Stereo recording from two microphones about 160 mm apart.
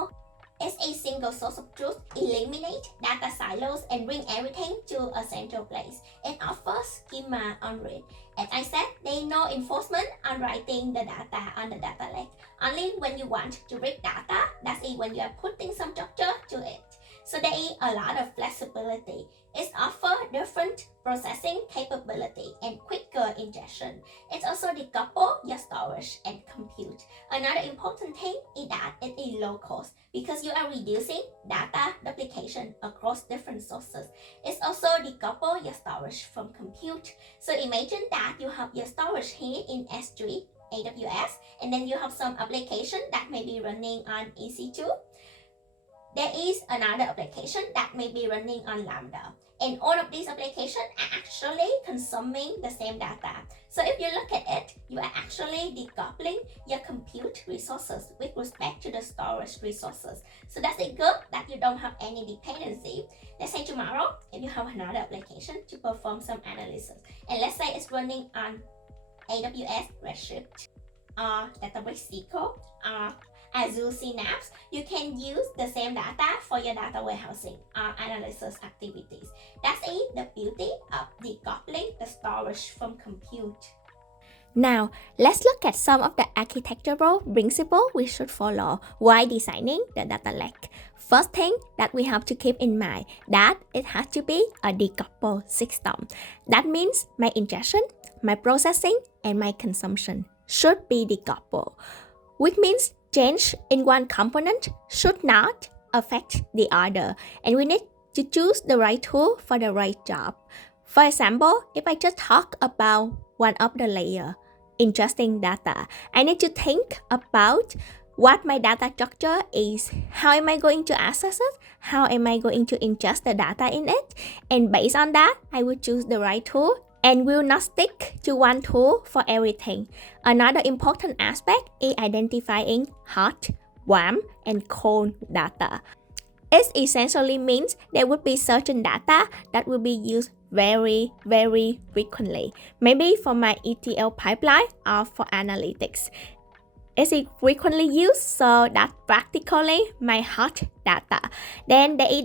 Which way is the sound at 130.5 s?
15° right (ahead or behind).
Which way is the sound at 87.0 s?
15° right (ahead or behind).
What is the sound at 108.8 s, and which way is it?
A woman's voice, 15° right (ahead or behind).